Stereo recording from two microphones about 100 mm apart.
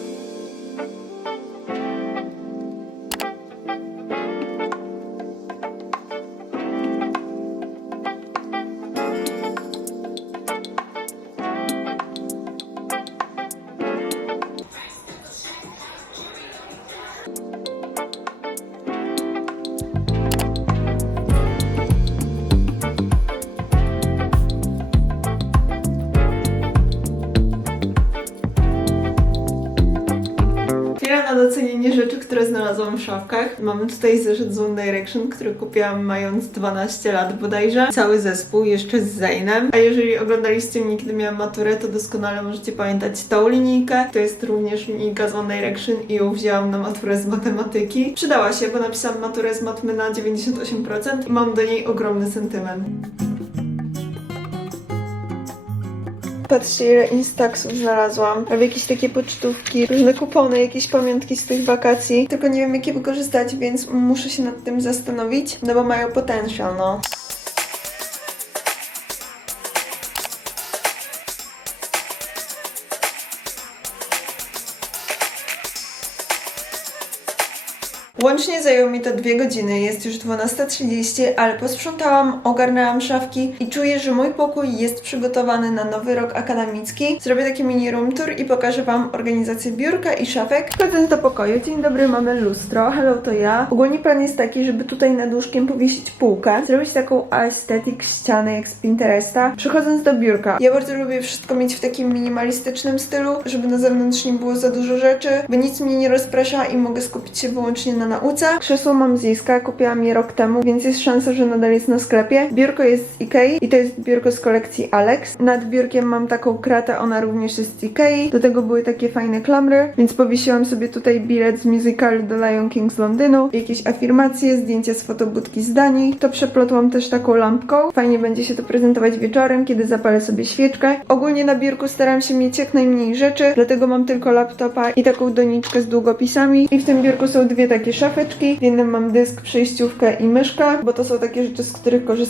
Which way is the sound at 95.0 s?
20° right (ahead or behind).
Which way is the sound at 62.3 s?
Centre (ahead or behind).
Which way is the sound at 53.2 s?
Centre (ahead or behind).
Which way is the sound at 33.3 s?
5° right (ahead or behind).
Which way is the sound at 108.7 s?
15° right (ahead or behind).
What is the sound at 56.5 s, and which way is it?
Speech, 20° right (ahead or behind).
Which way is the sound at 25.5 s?
Centre (ahead or behind).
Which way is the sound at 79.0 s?
Centre (ahead or behind).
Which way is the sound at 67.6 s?
Centre (ahead or behind).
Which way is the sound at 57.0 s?
15° left (ahead or behind).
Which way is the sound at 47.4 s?
15° right (ahead or behind).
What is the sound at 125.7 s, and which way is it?
Speech, 15° right (ahead or behind).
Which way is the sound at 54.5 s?
Centre (ahead or behind).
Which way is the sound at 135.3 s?
20° right (ahead or behind).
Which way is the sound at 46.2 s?
15° right (ahead or behind).